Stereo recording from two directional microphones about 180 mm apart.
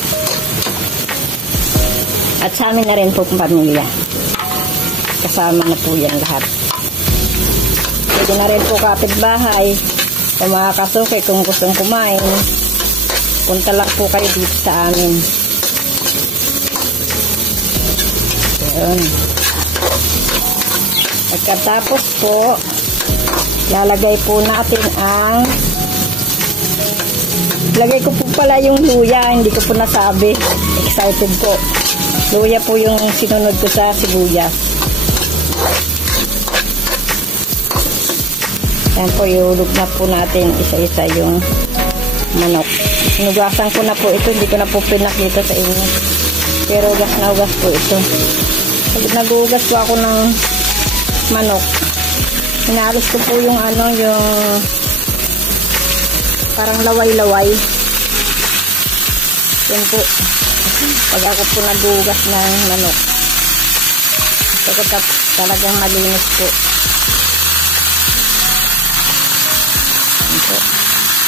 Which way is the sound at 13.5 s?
35° right (ahead or behind).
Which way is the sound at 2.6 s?
35° right (ahead or behind).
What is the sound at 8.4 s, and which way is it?
Snake, 30° right (ahead or behind).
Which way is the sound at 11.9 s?
35° right (ahead or behind).